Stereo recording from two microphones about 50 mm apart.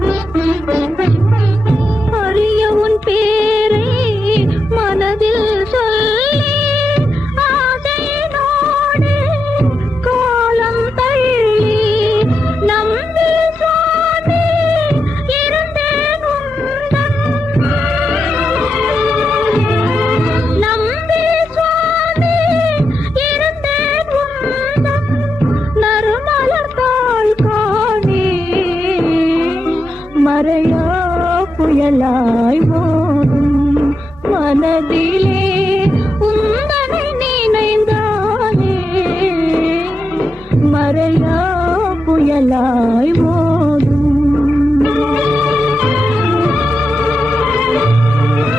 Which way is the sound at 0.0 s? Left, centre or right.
Centre.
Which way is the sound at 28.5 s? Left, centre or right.
Centre.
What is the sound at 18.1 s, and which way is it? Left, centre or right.
Music, centre.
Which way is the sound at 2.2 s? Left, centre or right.
Centre.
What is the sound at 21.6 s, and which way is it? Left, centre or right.
Music, centre.